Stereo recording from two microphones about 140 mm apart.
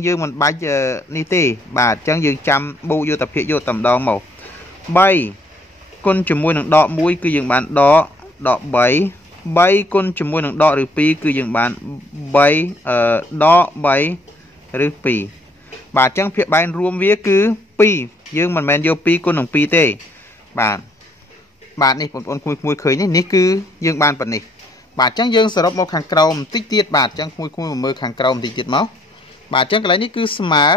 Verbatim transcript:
dương mình bái giờ ni tì bà chẳng dương chăm bu vô tập hiện vô tầm đó một bay con chùm môi nặng đọ mũi cứ dừng bạn đó đọ bảy bay con chùm môi nặng đọ rư pi cứ dừng bạn bay ở đọ bảy rư pi bà chẳng phiệt bạn ruộng vía cứ pi dương mình men vô pi con nặng pi tê bạn bạn này còn mùi mùi khởi này ní cứ dương ban bật này bà chẳng dương sờ một hàng cầu tích tiết bà chẳng mùi mùi mùi hàng cầu tích tiết máu bà chẳng cái này ní cứ smart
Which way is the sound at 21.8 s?
25° left (ahead or behind).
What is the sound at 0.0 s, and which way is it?
Speech, 20° left (ahead or behind).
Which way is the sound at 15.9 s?
15° left (ahead or behind).